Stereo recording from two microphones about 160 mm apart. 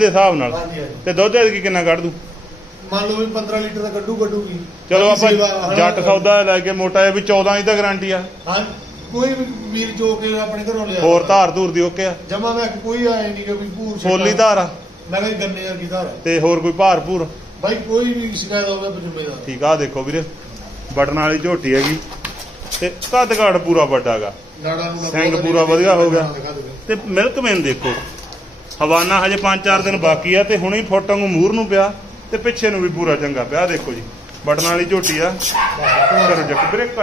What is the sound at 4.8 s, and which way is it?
A man's voice, 5° right (ahead or behind).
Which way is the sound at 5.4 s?
25° right (ahead or behind).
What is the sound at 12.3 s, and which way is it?
A man's voice, 20° right (ahead or behind).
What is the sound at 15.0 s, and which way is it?
A man's voice, 20° right (ahead or behind).